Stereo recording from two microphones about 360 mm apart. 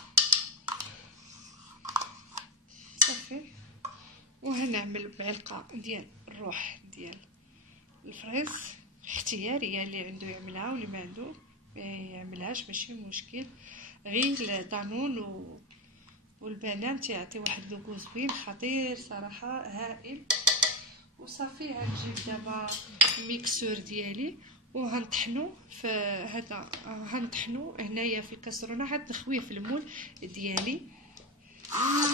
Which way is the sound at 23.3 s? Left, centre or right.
Right.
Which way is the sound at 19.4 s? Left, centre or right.
Right.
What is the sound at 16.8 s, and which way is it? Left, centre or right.
Speech, right.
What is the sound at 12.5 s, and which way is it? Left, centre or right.
Speech, right.